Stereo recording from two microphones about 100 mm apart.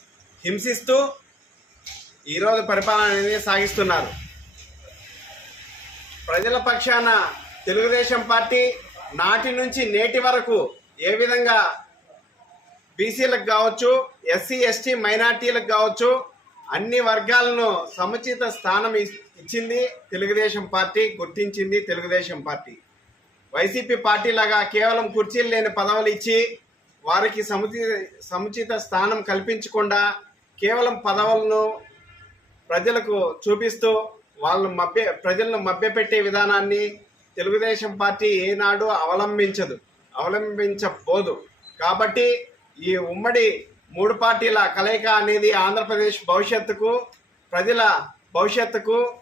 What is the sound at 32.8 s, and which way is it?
Speech, 15° left (ahead or behind).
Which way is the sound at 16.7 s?
5° left (ahead or behind).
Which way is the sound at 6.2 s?
25° left (ahead or behind).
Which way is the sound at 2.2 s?
20° left (ahead or behind).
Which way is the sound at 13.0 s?
5° left (ahead or behind).